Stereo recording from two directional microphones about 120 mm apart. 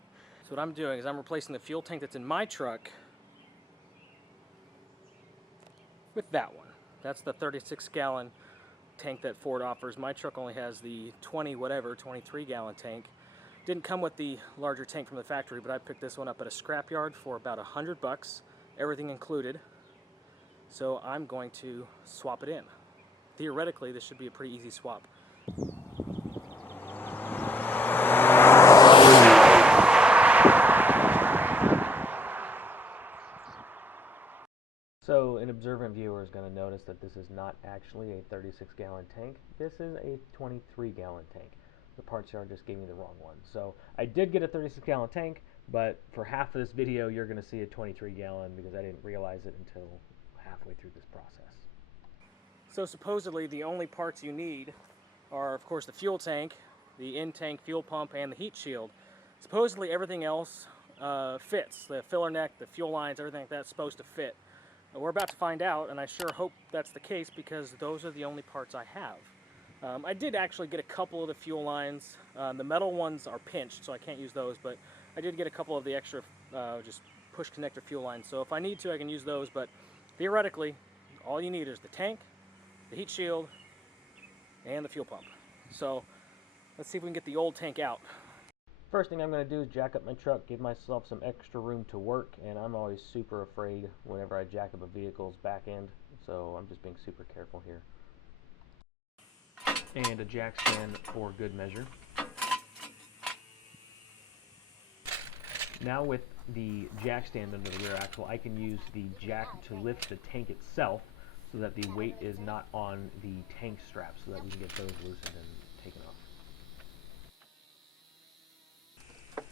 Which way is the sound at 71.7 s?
25° right (ahead or behind).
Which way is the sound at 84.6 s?
20° right (ahead or behind).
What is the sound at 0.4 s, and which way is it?
Speech, 15° right (ahead or behind).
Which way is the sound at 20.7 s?
25° right (ahead or behind).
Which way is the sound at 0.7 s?
Centre (ahead or behind).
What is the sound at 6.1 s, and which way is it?
Speech, 5° right (ahead or behind).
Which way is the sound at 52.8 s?
25° right (ahead or behind).